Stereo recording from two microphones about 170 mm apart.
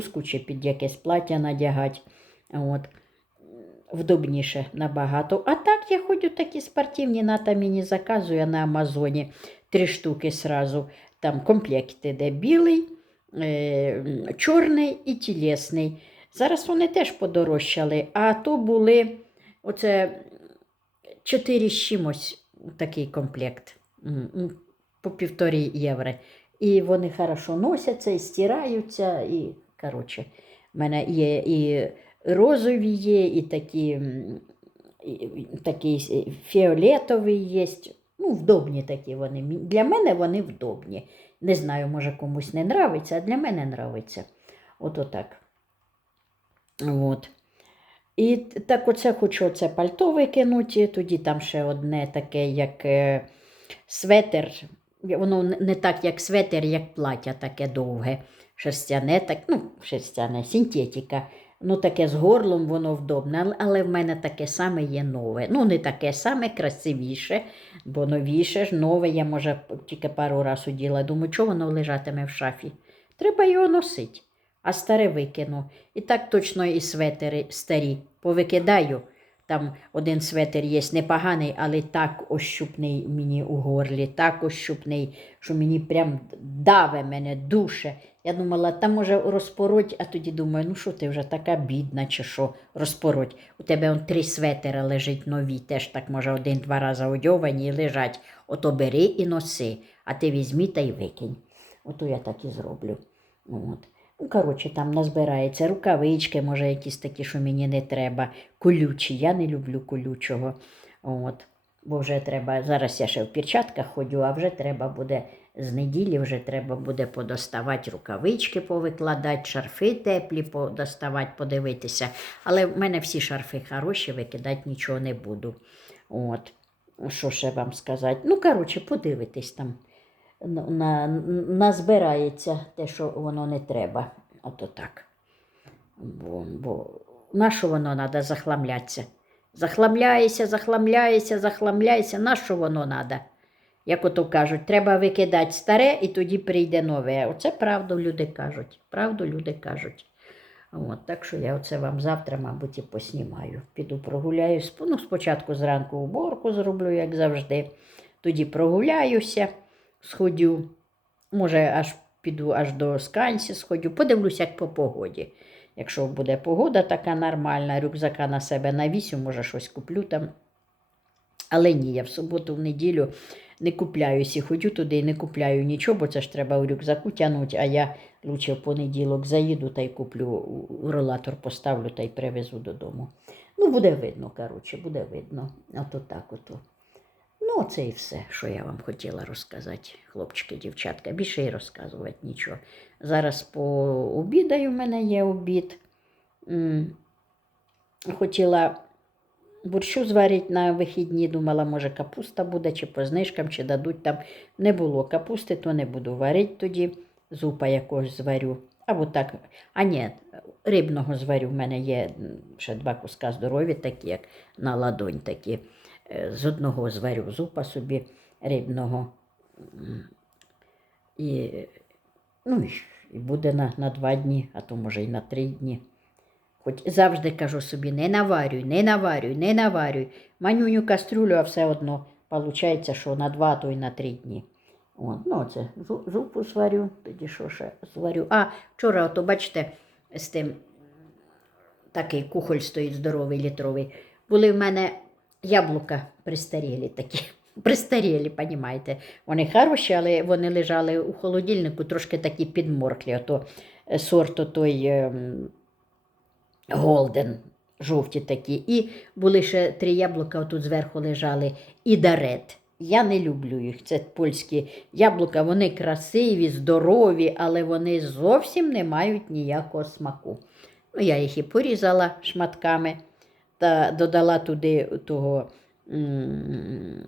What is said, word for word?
чи під якесь плаття надягати. От. Вдобніше набагато. А так я ходжу такі спортивні, Ната мені заказує на Амазоні три штуки сразу. Там комплект іде білий, е, чорний і тілесний. Зараз вони теж подорожчали, а то були оце чотири з чимось такий комплект, по півтори євро. І вони хорошо носяться, і стираються, і, коротше, в мене є і розові є, і такі, і, такий фіолетовий є. Ну, вдобні такі вони. Для мене вони вдобні. Не знаю, може комусь не нравиться, а для мене нравиться. От отак. От. І так оце хочу оце пальто викинути, тоді там ще одне таке, як е, светер. Воно не так, як светер, як плаття таке довге. Шерстяне, так, ну, шерстяне, синтетика. Ну, таке з горлом, воно вдобне, але в мене таке саме є нове. Ну, не таке саме, красивіше, бо новіше ж, нове, я, може, тільки пару раз уділа. Думаю, чого воно лежатиме в шафі? Треба його носити, а старе викину. І так точно і светери старі повикидаю. Там один светер є непоганий, але так ощупний мені у горлі, так ощупний, що мені прям даве мене, душе. Я думала, там може розпороть, а тоді думаю, ну що ти вже така бідна, чи що розпороть. У тебе он три светера лежить нові, теж так може один-два рази одьовані і лежать. Ото бери і носи, а ти візьми та й викинь. Ото я так і зроблю. От. Ну, коротше, там назбирається рукавички, може якісь такі, що мені не треба. Колючі, я не люблю колючого. От. Бо вже треба, зараз я ще в перчатках ходжу, а вже треба буде, з неділі вже треба буде подоставати рукавички, повикладати, шарфи теплі подоставати, подивитися. Але в мене всі шарфи хороші, викидати нічого не буду. От. Що ще вам сказати? Ну, коротше, подивитись там. На, назбирається те, що воно не треба. Ото так. Бо, бо на що воно треба захламлятися? Захламляється, захламляється, захламляється. На що воно треба? Як ото кажуть, треба викидати старе і тоді прийде нове. Оце правду люди кажуть. Правду люди кажуть. От, так що я оце вам завтра, мабуть, і поснімаю. Піду прогуляюсь. Ну, спочатку зранку уборку зроблю, як завжди. Тоді прогуляюся. Сходю, може, аж піду аж до Сканці сходю, подивлюсь, як по погоді. Якщо буде погода така нормальна, рюкзака на себе навісю, може, щось куплю там. Але ні, я в суботу, в неділю не купляюсь і ходю туди і не купляю нічого, бо це ж треба у рюкзаку тягнути, а я лучше в понеділок заїду та й куплю, ролатор поставлю та й привезу додому. Ну, буде видно, коротше, буде видно. Ото так ото. Ну, це і все, що я вам хотіла розказати, хлопчики, дівчатка. Більше й розказувати нічого. Зараз пообідаю, в мене є обід. Хотіла борщу зварити на вихідні, думала, може капуста буде, чи по знижкам, чи дадуть там. Не було капусти, то не буду варити тоді. Зупа якогось зварю. Або так, а ні, рибного зварю. В мене є ще два куска здорові, такі, як на ладонь такі. З одного зварю зупа собі рибного. І, ну, і буде на, на два дні, а то може і на три дні. Хоч завжди кажу собі, не наварюй, не наварюй, не наварюй. Манюню кастрюлю, а все одно виходить, що на два, а то й на три дні. От, ну, це зупу зварю, тоді що ще зварю. А, вчора, ото бачите, з тим такий кухоль стоїть здоровий, літровий. Були в мене яблука пристарілі такі, пристарілі, розумієте. Вони хороші, але вони лежали у холодильнику, трошки такі підморклі. Ото сорту той ем, голден, жовті такі. І були ще три яблука, отут зверху лежали, і дарет. Я не люблю їх, це польські яблука, вони красиві, здорові, але вони зовсім не мають ніякого смаку. Ну, я їх і порізала шматками. Та додала туди того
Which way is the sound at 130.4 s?
10° left (ahead or behind).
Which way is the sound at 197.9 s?
5° right (ahead or behind).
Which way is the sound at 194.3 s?
10° right (ahead or behind).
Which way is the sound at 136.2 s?
10° right (ahead or behind).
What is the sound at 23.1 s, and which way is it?
Speech, centre (ahead or behind).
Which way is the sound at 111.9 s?
15° right (ahead or behind).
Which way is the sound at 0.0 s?
10° right (ahead or behind).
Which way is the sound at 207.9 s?
5° right (ahead or behind).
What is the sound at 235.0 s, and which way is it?
Speech, 15° right (ahead or behind).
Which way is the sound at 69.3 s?
5° right (ahead or behind).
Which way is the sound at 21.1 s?
5° right (ahead or behind).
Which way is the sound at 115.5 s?
10° right (ahead or behind).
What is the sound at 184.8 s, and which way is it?
Speech, 15° right (ahead or behind).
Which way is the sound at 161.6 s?
5° right (ahead or behind).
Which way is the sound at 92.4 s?
Centre (ahead or behind).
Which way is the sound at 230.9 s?
10° left (ahead or behind).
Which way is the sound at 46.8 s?
5° right (ahead or behind).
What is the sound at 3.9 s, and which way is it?
Speech, 5° right (ahead or behind).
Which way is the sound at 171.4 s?
Centre (ahead or behind).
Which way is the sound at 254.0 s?
Centre (ahead or behind).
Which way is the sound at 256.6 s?
Centre (ahead or behind).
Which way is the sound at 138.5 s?
Centre (ahead or behind).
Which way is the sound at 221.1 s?
5° right (ahead or behind).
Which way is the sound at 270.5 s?
5° right (ahead or behind).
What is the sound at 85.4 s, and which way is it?
Speech, 15° right (ahead or behind).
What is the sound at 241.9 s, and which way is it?
Speech, 5° left (ahead or behind).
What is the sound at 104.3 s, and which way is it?
Speech, 15° right (ahead or behind).